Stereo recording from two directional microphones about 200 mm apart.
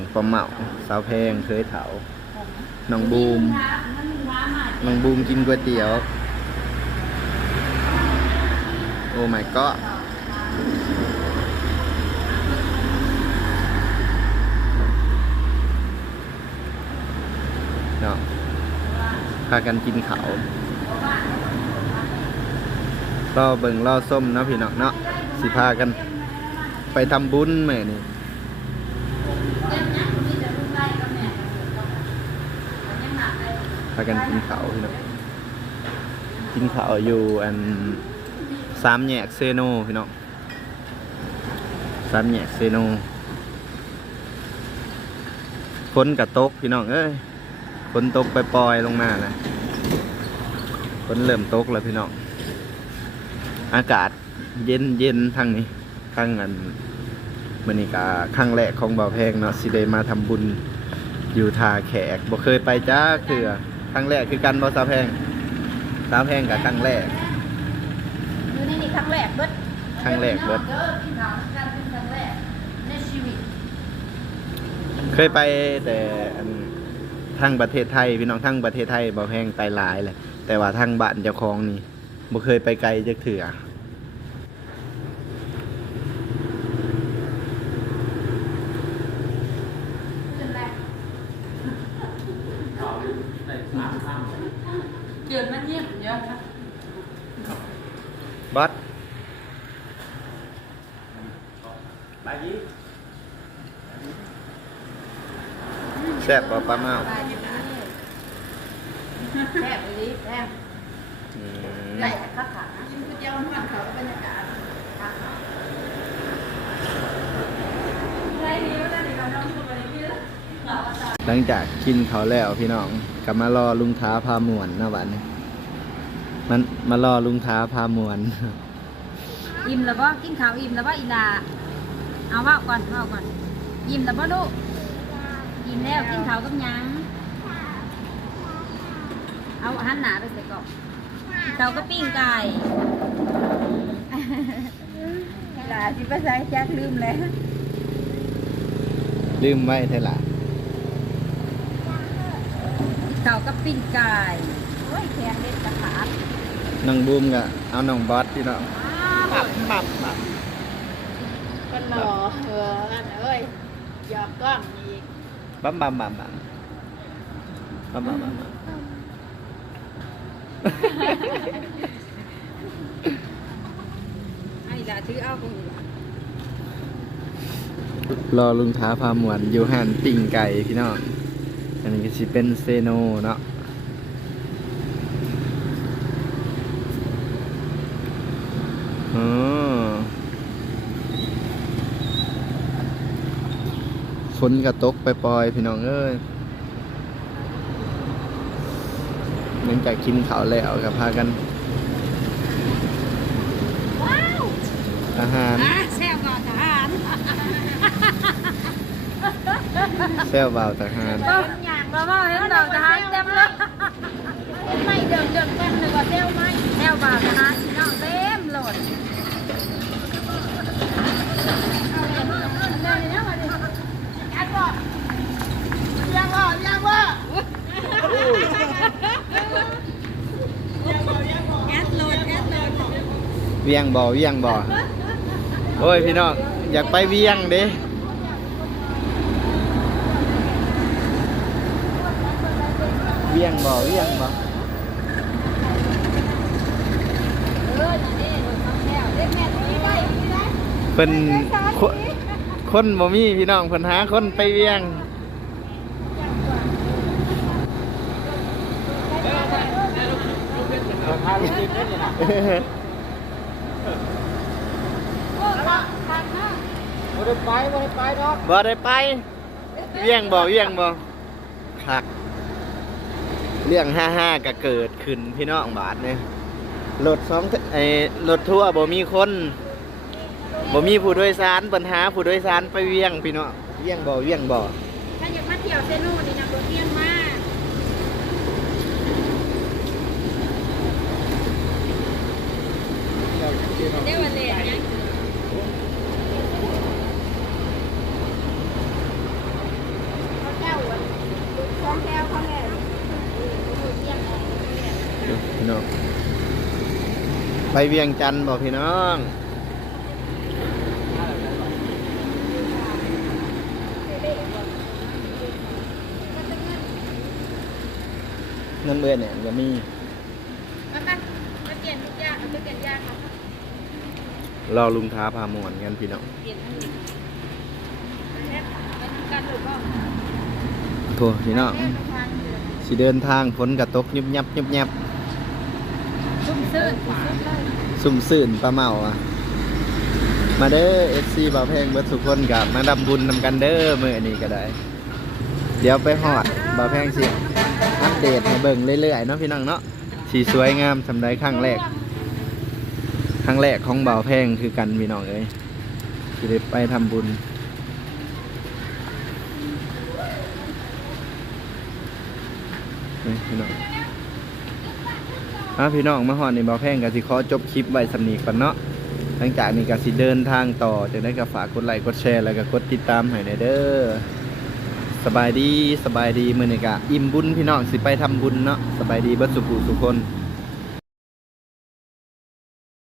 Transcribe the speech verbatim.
ปอมเหมาสาวแพงเคยเถาน้องบูมน้องบูมกินก๋วยเตี๋ยวโอ้ my god เนาะพากันกินเขารอเบิ่งรอส้มเนาะพี่น้องเนาะสิพากันไปทำบุญแม่นี่พากันกินเขาพี่น้องกินเขาอยู่อันสามแยกเซโนพี่น้องสามแยกเซโนฝนกับตกพี่น้องเอ้ยฝนตกไปปล่อยลงมานะฝนเริ่มตกแล้วพี่น้องอากาศเย็นเย็นทางนี้ทางอันมื้อนี้ก็ครั้งแรกของบ่าวแพงเนาะสิได้มาทำบุญอยู่ท่าแขกบ่เคยไปจ้าคือครั้งแรกคือกันบ่สาวแพงสาวแพงกับครั้งแรกอยู่นี่นี่ครั้งแรกเบิดครั้งแรกเบิดในชีวิตเคยไปแต่ทางประเทศไทยพี่น้องทางประเทศไทยบ่าวแพงไปหลายเลยแต่ว่าทางบ้านเจ้าของนี่บ่เคยไปไกลจักเถื่อเกิดมันเงียบเยอะครับบัดบายีแซ่บบ่ปลาเมาแซ่บอีแซ่บไหลข้าวขากินก๋วยเตี๋ยวมันเขาก็บรรยากาศหลังจากกินเขาแล้วพี่น้องกลับมารอลุงท้าพาหมวนนะวันนี้มันมารอลุงท้าพาหมวนอิ่มแล้วบ่กินข้าวอิ่มแล้วบ่อีลาเอาว่าก่อนว่าก่อนอิ่มแล้วบ่ลูกอิ่มแล้วกินข้าวกับยังเอาหันหน้าไปใส่กล่องเขาก็ปิ้งไก่หลาจิภาษาแจ๊กลืมแล้วลืมไว้เท่าไหร่เขาก็ปิ้งไก่โอ้ยแข็งเด็ดกระขาดน้องบูมกับเอาน้องบอสที่น้องปับปับปับกันหล่อเอออันเอ้ยหยอกกล้องอีกปั๊มปั๊มปั๊มปั๊มปั๊มปั๊มปั๊มไอ้ด่าชื่อเอาคนรอลุงท้าพาหมวนอยู่หันปิ่งไก่พี่น้องอันนี้ก็สิเป็นเซโนเนาะอ๋อฝนกระตกไปปล่อยพี่น้องเอ้ย หลังจากกินข้าวแล้วกับพากันอาหารแซ่บบ่าวทหารแซ่บบ่าวทหารอย่างบ่าวเห็นบ่าวทหารเต็มเลยไม่เดินเดินเต็มเลยว่าแซ่บไหมแซ่บบ่าวทหารพี่น้องเต็มเลยยังบ่ยังบ่แก๊สโหลดแก๊สโหลดเวียงบ่เวียงบ่โอ้ยพี่น้องอยากไปเวียงเด้เวียงบ่เวียงบ่เพิ่นคนบ่มีพี่น้องเพิ่นหาคนไปเวียงบ่ได้ไปบ่ได้ไปเนาะบ่ได้ไปเวียงบ่เวียงบ่คักเรื่องห้าห้าก็เกิดขึ้นพี่น้องบาทเนี่ยรถสองไอ้รถทัวร์บ่มีคนบ่มีผู้โดยสารปัญหาผู้โดยสารไปเวียงพี่น้องเวียงบ่เวียงบ่ถ้าอยากมาเที่ยวเซนูนี่นะบ่เที่ยงมากได้วันเลยยังไปเวียงจันทร์บอกพี่น้องเงินเบื่อเนี่ยจะมีรอลุงท้าพามวนกันพี่น้องโทษพี่น้องสิเดินทางฝนกระตกยุบยับยุบยับซุ่มซื่นซุ่มซื่นปลาเมาอ่ะมาเด้อ เอฟ ซี บ่าวแพงเบิดทุกคนกับมาดำบุญนำกันเด้อมื้อนี้ก็ได้เดี๋ยวไปฮอดบ่าวแพงสิอัปเดตให้เบิ่งเรื่อยๆเนาะพี่น้องเนาะสีสวยงามสำได้ครั้งแรกครั้งแรกของบ่าวแพงคือกันพี่น้องเอ้ยสิได้ไปทำบุญนี่พี่น้องพี่น้องมาฮอดนี่บ่าวแพงก็สิขอจบคลิปไว้สำนีก่อนเนาะหลังจากนี้ก็สิเดินทางต่อจะได้ก็ฝากกดไลค์กดแชร์แล้วก็กดติดตามให้หน่อยเด้อสบายดีสบายดีมื้อนี้ก็อิ่มบุญพี่น้องสิไปทำบุญเนาะสบายดีเบิดสุขสุขคน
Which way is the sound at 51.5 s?
10° left (ahead or behind).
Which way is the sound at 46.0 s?
10° left (ahead or behind).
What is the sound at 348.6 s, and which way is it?
Speech, 20° left (ahead or behind).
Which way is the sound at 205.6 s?
45° left (ahead or behind).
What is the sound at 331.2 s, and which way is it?
Speech, 15° left (ahead or behind).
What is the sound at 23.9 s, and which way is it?
Speech, 5° right (ahead or behind).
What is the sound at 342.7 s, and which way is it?
Speech, 5° left (ahead or behind).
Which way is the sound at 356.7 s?
10° left (ahead or behind).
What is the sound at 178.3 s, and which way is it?
Speech, 25° left (ahead or behind).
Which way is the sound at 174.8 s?
50° left (ahead or behind).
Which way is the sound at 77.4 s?
5° left (ahead or behind).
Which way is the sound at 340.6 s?
20° left (ahead or behind).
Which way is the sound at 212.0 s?
5° right (ahead or behind).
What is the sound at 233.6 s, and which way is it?
Speech, 20° left (ahead or behind).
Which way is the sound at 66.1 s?
10° left (ahead or behind).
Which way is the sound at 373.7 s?
15° left (ahead or behind).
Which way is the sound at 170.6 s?
5° left (ahead or behind).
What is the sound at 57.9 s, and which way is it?
Speech, 10° left (ahead or behind).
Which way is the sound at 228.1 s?
35° left (ahead or behind).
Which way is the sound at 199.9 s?
20° left (ahead or behind).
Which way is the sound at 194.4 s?
25° left (ahead or behind).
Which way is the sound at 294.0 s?
50° left (ahead or behind).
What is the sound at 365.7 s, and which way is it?
Speech, 5° left (ahead or behind).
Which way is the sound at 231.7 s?
50° left (ahead or behind).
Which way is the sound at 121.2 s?
10° left (ahead or behind).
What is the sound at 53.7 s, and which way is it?
Speech, 5° left (ahead or behind).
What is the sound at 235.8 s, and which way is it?
Speech, 5° left (ahead or behind).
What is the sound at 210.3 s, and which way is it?
Speech, 15° left (ahead or behind).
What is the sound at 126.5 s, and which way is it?
Speech, 15° left (ahead or behind).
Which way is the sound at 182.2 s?
Centre (ahead or behind).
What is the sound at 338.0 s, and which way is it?
Speech, 30° left (ahead or behind).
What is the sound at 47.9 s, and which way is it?
Speech, 15° left (ahead or behind).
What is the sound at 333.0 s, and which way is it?
Speech, 20° left (ahead or behind).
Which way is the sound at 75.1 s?
5° left (ahead or behind).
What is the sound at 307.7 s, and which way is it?
Speech, 15° left (ahead or behind).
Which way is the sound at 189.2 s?
5° left (ahead or behind).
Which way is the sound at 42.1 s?
Centre (ahead or behind).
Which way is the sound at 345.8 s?
10° left (ahead or behind).